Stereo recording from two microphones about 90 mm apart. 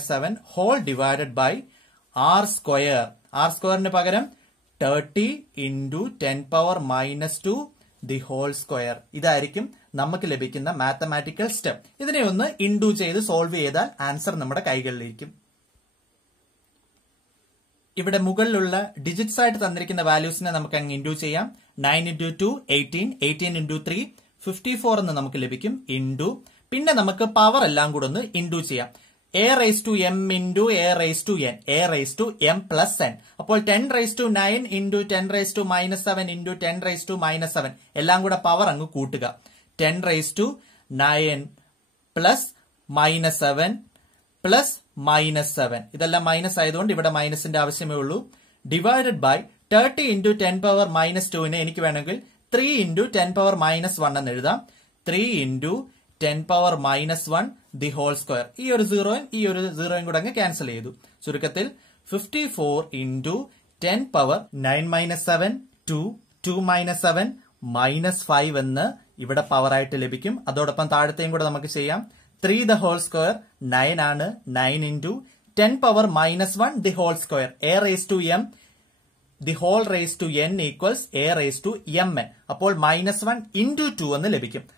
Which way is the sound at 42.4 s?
70° left (ahead or behind).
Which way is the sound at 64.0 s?
60° left (ahead or behind).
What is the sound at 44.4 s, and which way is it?
Speech, 65° left (ahead or behind).